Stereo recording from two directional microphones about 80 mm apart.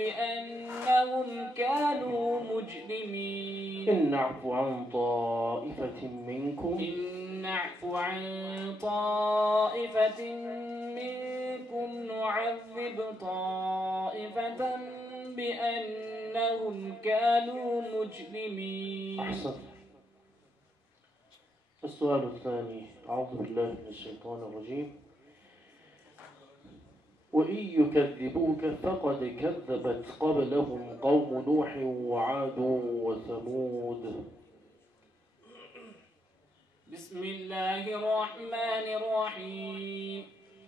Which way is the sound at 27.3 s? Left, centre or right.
Right.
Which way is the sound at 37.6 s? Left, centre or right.
Centre.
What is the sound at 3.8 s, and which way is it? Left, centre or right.
Speech, right.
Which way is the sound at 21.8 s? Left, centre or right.
Right.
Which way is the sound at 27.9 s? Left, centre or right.
Right.